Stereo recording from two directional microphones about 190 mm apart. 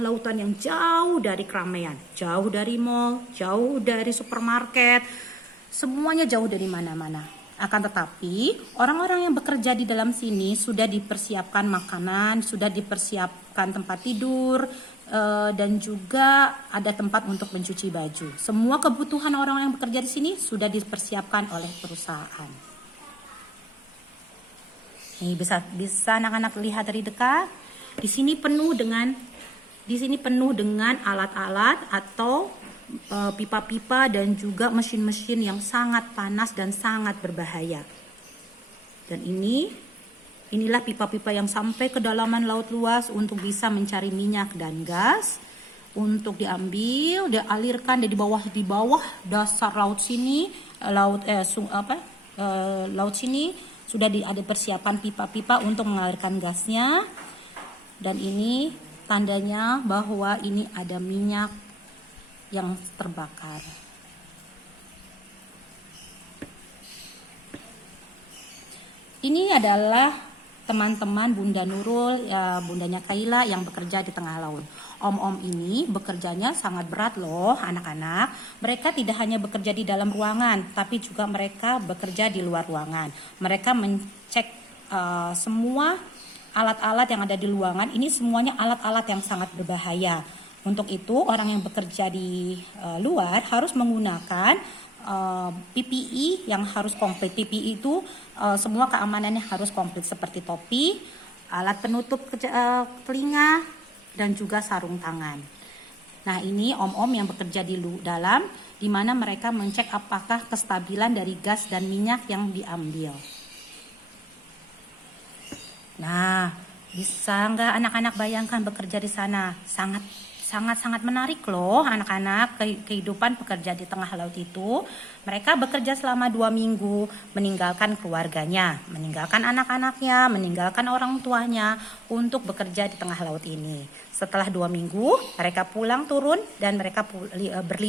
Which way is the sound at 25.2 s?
15° left (ahead or behind).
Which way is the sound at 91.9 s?
30° left (ahead or behind).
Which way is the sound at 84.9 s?
25° left (ahead or behind).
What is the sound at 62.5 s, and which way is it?
A woman's voice, 20° left (ahead or behind).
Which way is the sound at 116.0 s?
15° left (ahead or behind).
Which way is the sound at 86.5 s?
30° left (ahead or behind).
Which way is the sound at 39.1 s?
10° left (ahead or behind).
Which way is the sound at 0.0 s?
15° left (ahead or behind).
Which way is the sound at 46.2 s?
15° left (ahead or behind).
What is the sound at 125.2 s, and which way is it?
Speech, 5° left (ahead or behind).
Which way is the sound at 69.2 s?
25° left (ahead or behind).